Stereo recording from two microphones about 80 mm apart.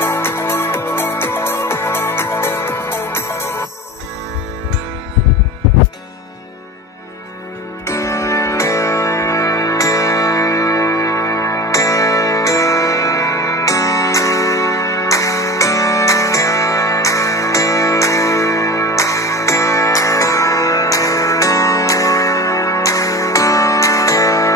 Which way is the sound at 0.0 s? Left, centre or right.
Left.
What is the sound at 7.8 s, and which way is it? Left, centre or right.
Music, left.